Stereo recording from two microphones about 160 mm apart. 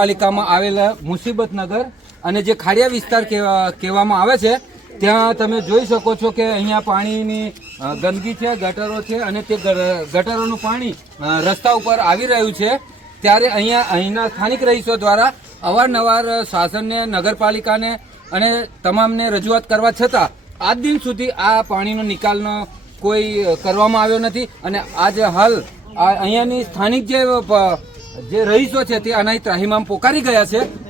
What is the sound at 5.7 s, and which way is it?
Speech, centre (ahead or behind).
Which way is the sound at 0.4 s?
35° right (ahead or behind).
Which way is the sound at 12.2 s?
35° right (ahead or behind).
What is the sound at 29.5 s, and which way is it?
A man's voice, 35° right (ahead or behind).